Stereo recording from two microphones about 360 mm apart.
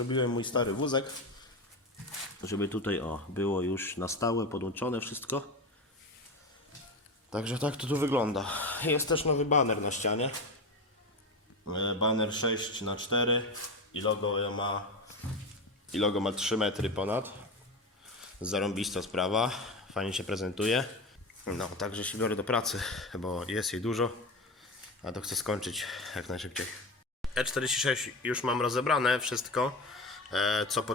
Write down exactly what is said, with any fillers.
Zrobiłem mój stary wózek, żeby tutaj o było już na stałe podłączone wszystko. Także tak to tu wygląda. Jest też nowy baner na ścianie. Baner sześć na cztery i logo ma, i logo ma trzy metry ponad. Zarąbista sprawa, fajnie się prezentuje. No, także się biorę do pracy, bo jest jej dużo, a to chcę skończyć jak najszybciej. E czterdzieści sześć już mam rozebrane wszystko, co potrzebuję.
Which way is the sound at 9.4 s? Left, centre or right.
Centre.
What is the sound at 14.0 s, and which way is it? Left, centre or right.
Speech, left.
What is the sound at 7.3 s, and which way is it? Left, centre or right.
Speech, centre.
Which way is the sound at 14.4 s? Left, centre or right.
Centre.